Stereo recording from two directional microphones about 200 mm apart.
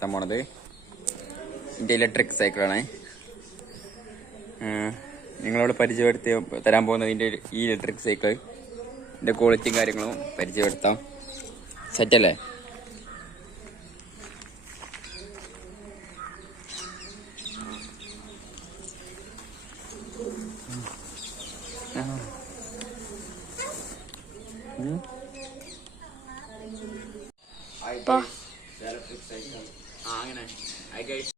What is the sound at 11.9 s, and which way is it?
Speech, 25° left (ahead or behind).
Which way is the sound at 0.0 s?
20° left (ahead or behind).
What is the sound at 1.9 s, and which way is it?
A man's voice, 15° left (ahead or behind).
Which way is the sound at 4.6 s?
5° left (ahead or behind).